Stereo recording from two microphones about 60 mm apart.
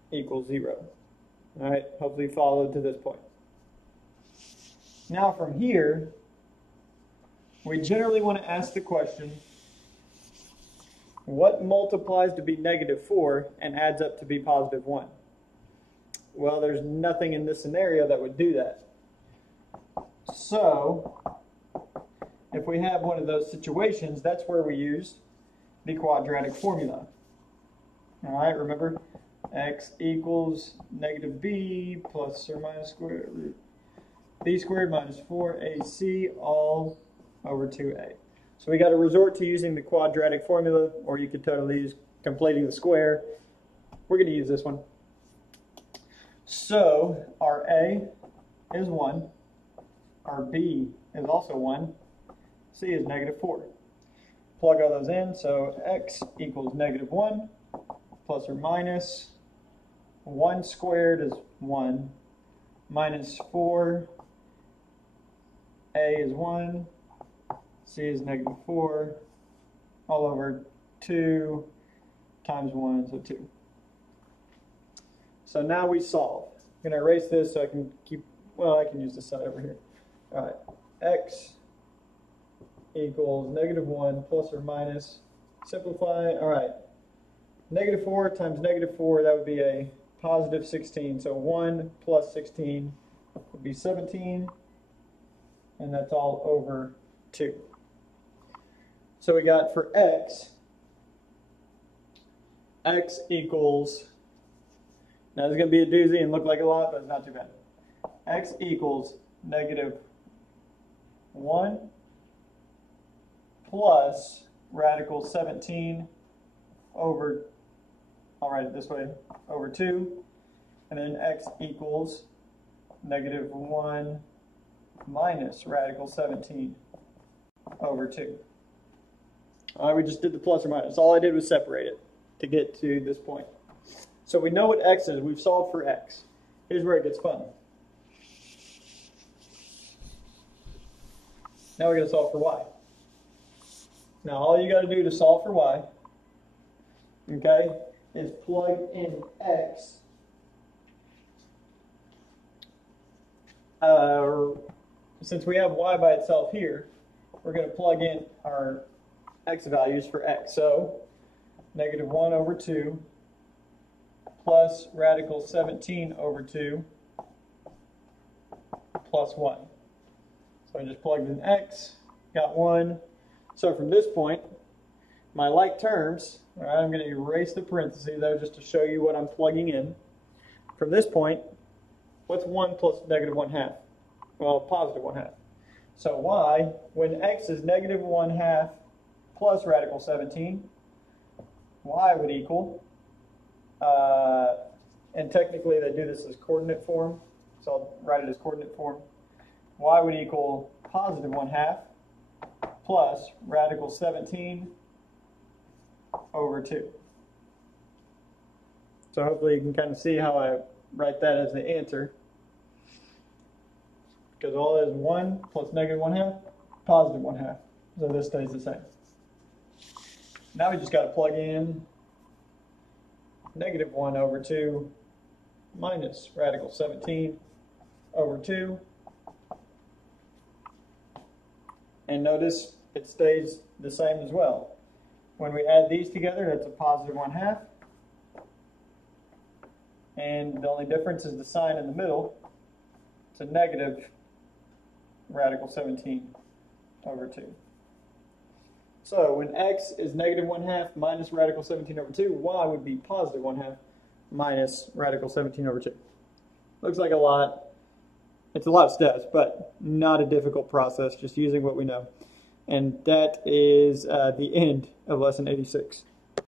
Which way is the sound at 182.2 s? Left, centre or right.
Centre.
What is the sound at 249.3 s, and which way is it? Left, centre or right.
Speech, left.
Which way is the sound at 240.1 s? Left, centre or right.
Left.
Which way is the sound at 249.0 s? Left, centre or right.
Left.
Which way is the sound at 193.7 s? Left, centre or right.
Left.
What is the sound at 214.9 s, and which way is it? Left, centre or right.
Speech, centre.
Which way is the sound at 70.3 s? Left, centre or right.
Centre.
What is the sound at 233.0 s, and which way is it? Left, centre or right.
A man's voice, left.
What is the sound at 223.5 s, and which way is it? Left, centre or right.
Speech, centre.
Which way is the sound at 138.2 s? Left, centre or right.
Centre.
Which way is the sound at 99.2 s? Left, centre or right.
Left.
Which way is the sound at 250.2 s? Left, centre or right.
Left.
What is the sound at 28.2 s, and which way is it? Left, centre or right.
Speech, left.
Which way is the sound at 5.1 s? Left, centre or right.
Centre.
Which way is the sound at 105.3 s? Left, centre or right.
Left.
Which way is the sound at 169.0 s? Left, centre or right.
Centre.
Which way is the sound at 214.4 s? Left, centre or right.
Centre.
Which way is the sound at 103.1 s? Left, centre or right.
Left.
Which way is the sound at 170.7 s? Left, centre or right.
Centre.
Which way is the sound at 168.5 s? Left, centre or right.
Centre.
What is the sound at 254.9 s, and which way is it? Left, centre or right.
Speech, left.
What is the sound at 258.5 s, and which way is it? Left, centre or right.
Speech, left.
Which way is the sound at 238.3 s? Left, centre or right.
Left.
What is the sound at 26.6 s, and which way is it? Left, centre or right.
Speech, centre.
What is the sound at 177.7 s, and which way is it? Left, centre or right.
A man's voice, centre.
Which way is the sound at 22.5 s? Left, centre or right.
Centre.